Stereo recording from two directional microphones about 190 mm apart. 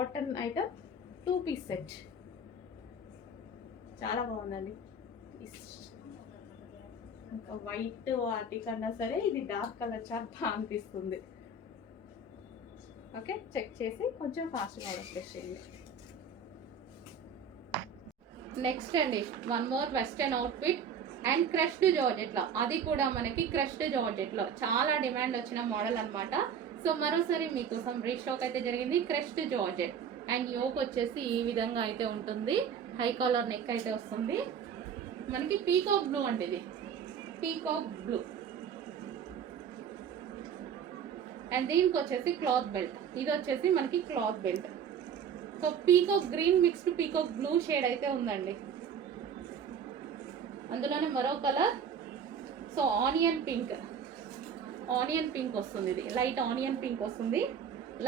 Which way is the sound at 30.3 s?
20° right (ahead or behind).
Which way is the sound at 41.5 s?
15° right (ahead or behind).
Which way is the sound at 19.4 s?
20° right (ahead or behind).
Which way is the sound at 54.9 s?
15° right (ahead or behind).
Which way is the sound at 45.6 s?
15° right (ahead or behind).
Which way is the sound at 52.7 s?
15° right (ahead or behind).